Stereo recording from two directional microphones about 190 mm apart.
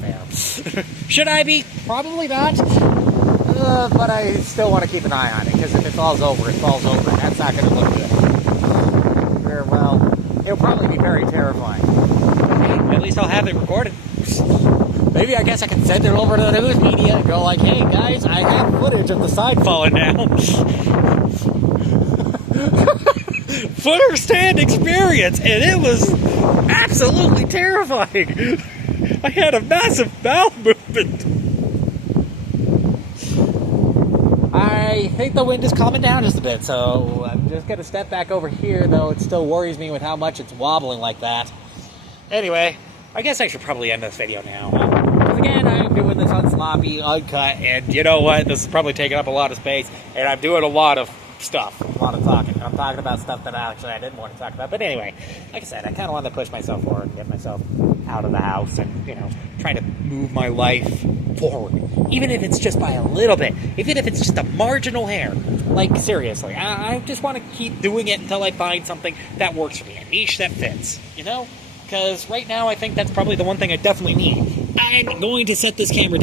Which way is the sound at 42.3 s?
Centre (ahead or behind).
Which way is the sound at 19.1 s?
25° right (ahead or behind).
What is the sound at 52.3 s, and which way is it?
Speech, 10° right (ahead or behind).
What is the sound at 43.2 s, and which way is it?
Speech, 15° right (ahead or behind).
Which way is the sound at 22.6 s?
25° right (ahead or behind).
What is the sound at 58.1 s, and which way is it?
Speech, 10° right (ahead or behind).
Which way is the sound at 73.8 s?
15° right (ahead or behind).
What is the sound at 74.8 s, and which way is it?
Speech, 45° right (ahead or behind).